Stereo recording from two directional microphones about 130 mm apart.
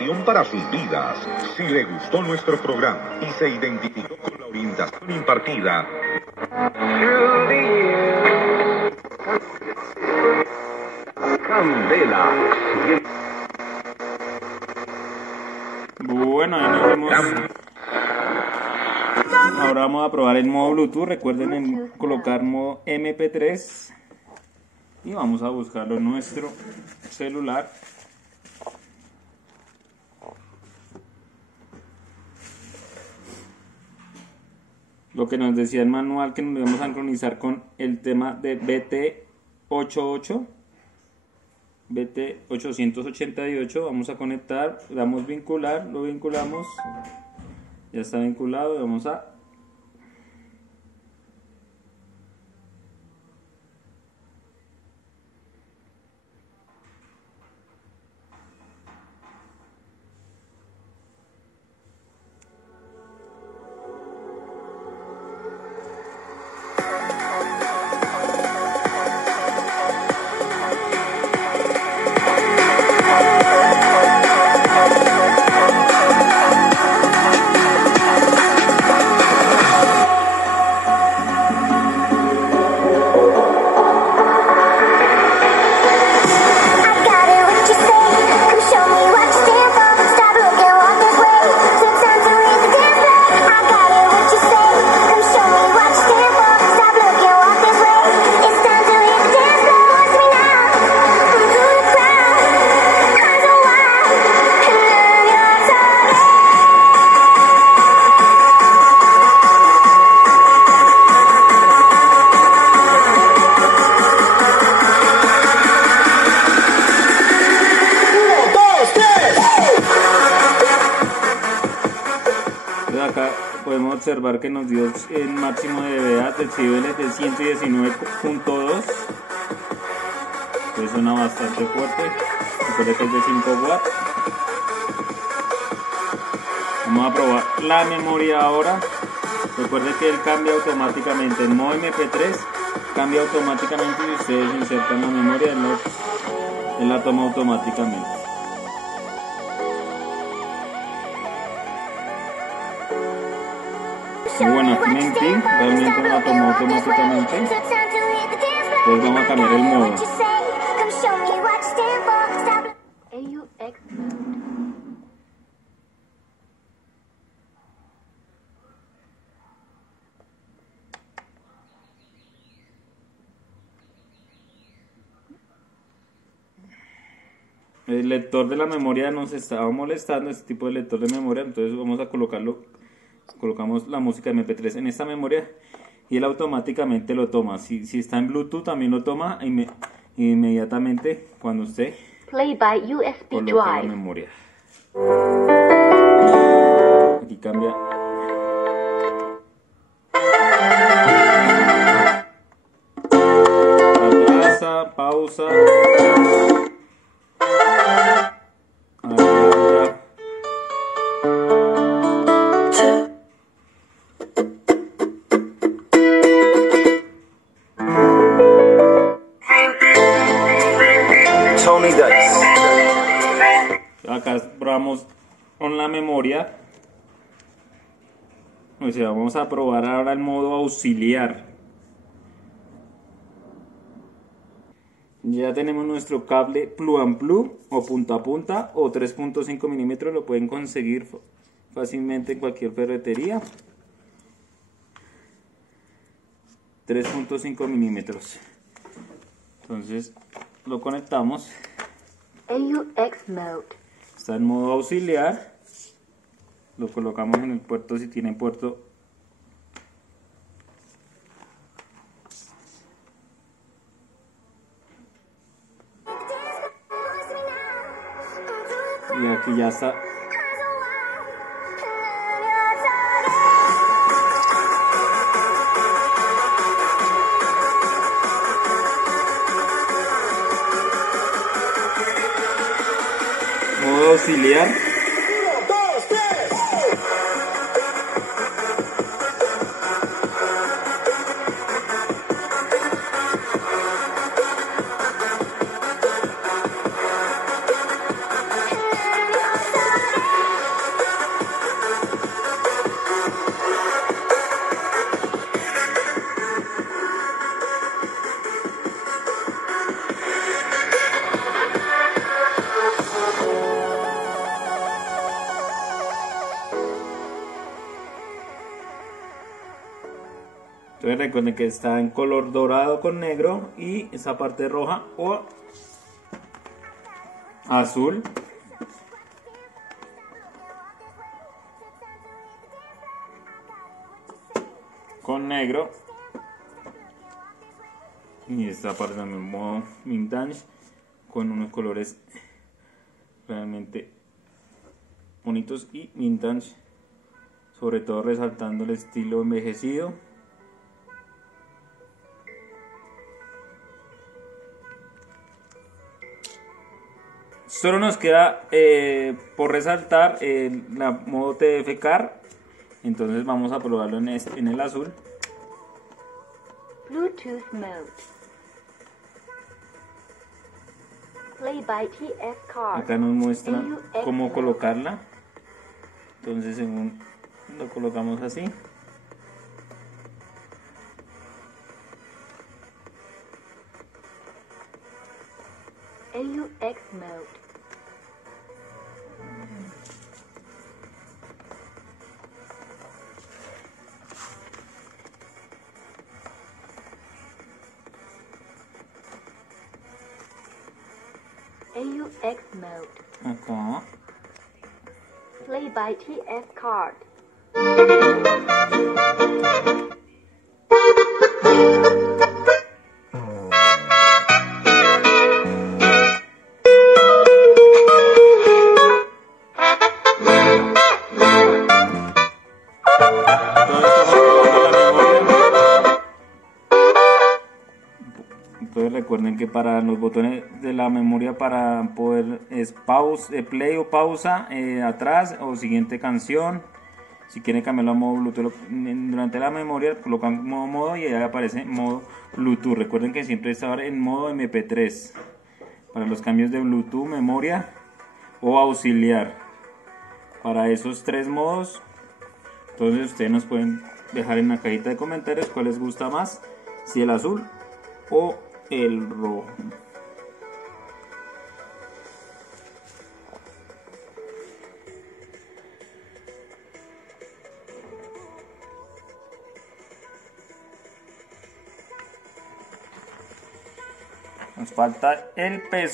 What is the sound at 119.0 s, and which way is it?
Music, 10° left (ahead or behind).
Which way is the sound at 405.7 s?
10° left (ahead or behind).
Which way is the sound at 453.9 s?
20° right (ahead or behind).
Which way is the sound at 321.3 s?
10° left (ahead or behind).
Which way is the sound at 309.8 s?
5° left (ahead or behind).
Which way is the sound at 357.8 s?
Centre (ahead or behind).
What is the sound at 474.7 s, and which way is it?
Speech, centre (ahead or behind).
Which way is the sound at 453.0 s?
Centre (ahead or behind).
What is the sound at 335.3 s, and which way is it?
A man's voice, 5° left (ahead or behind).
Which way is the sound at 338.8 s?
5° left (ahead or behind).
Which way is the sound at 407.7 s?
10° left (ahead or behind).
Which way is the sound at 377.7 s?
Centre (ahead or behind).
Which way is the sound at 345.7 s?
5° left (ahead or behind).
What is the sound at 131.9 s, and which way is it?
Speech, 15° left (ahead or behind).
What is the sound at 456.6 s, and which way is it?
Music, 20° right (ahead or behind).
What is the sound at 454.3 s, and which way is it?
Speech, 5° left (ahead or behind).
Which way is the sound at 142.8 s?
Centre (ahead or behind).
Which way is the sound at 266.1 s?
20° left (ahead or behind).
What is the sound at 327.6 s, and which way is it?
Speech, 25° left (ahead or behind).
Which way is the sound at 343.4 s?
10° left (ahead or behind).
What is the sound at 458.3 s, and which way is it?
Speech, 10° left (ahead or behind).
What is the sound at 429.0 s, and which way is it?
A man's voice, centre (ahead or behind).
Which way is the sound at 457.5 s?
20° right (ahead or behind).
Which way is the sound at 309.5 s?
15° left (ahead or behind).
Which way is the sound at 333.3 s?
25° right (ahead or behind).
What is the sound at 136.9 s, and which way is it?
Speech, centre (ahead or behind).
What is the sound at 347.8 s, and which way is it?
Speech, 5° left (ahead or behind).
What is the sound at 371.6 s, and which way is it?
A woman's voice, 5° left (ahead or behind).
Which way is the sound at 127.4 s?
15° right (ahead or behind).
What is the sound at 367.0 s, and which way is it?
Speech, 5° left (ahead or behind).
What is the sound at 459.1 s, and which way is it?
Music, 15° right (ahead or behind).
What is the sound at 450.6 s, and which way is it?
A man's voice, 5° left (ahead or behind).